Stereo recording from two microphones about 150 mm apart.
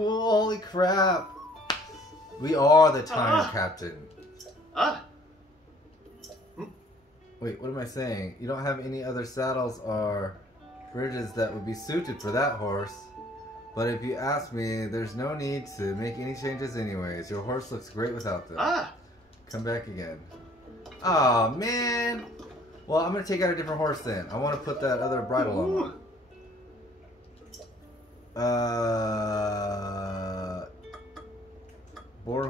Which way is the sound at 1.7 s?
25° left (ahead or behind).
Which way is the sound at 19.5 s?
25° left (ahead or behind).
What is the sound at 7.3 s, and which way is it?
Speech, 25° left (ahead or behind).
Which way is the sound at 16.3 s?
20° left (ahead or behind).